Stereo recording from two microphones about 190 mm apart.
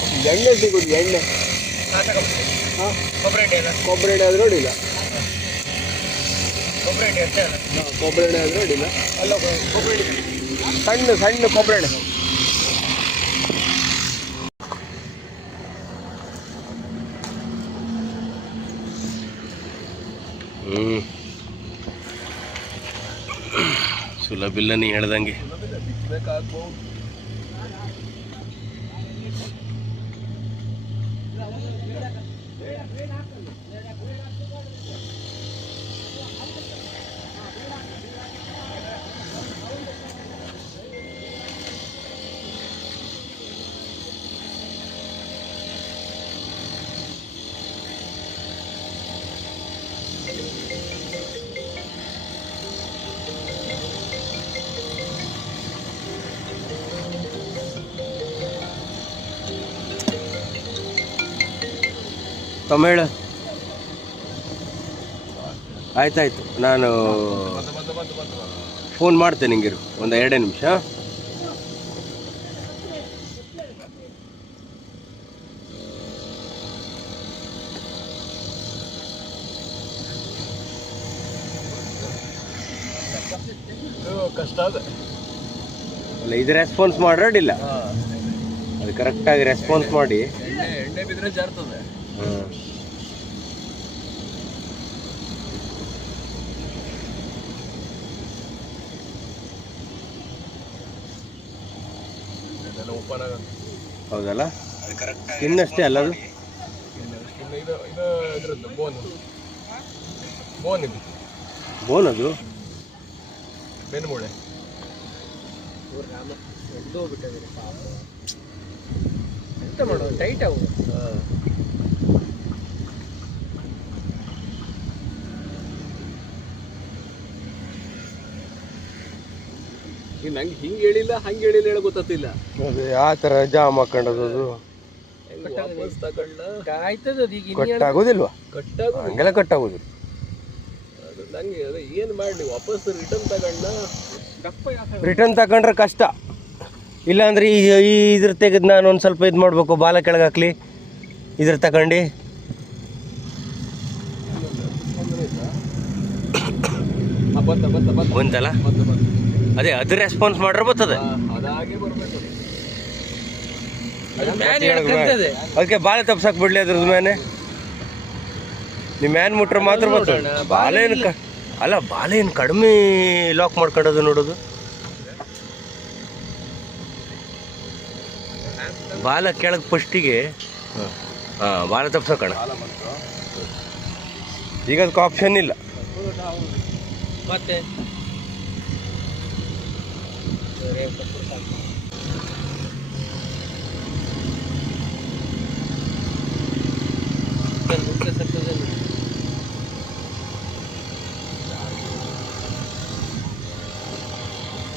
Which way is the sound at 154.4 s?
20° left (ahead or behind).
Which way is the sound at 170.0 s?
35° left (ahead or behind).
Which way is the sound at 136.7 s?
55° left (ahead or behind).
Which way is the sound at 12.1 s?
45° left (ahead or behind).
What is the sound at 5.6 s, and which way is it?
Vehicle, 60° left (ahead or behind).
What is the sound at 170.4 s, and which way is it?
Speech, 10° left (ahead or behind).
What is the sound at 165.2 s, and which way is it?
Speech, 15° left (ahead or behind).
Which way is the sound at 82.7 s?
5° right (ahead or behind).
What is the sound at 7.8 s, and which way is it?
Speech, 55° left (ahead or behind).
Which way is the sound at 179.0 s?
15° left (ahead or behind).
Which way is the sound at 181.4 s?
10° left (ahead or behind).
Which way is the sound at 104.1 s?
5° left (ahead or behind).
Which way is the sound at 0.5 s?
60° left (ahead or behind).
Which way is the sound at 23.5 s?
15° left (ahead or behind).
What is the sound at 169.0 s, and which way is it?
Speech, 10° left (ahead or behind).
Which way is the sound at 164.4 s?
35° left (ahead or behind).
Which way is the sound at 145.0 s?
10° left (ahead or behind).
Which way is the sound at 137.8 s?
15° left (ahead or behind).